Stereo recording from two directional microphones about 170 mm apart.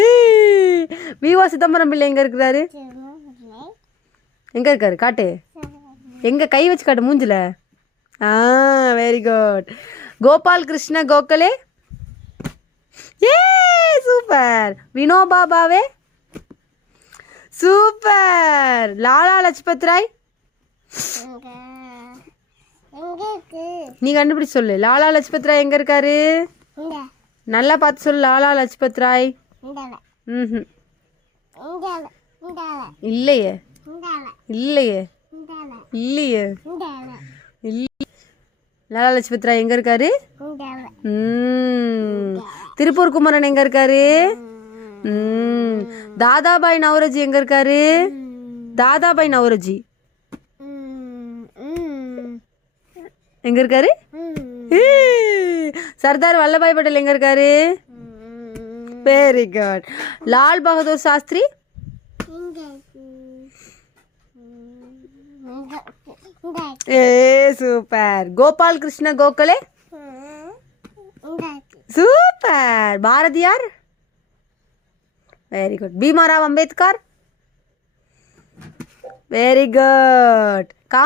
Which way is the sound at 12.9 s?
10° left (ahead or behind).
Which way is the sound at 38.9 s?
20° left (ahead or behind).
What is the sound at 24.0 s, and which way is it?
A woman's voice, 20° left (ahead or behind).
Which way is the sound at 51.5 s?
Centre (ahead or behind).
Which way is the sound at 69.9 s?
15° right (ahead or behind).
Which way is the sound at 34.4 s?
20° left (ahead or behind).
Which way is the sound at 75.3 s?
25° left (ahead or behind).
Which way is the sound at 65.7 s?
10° right (ahead or behind).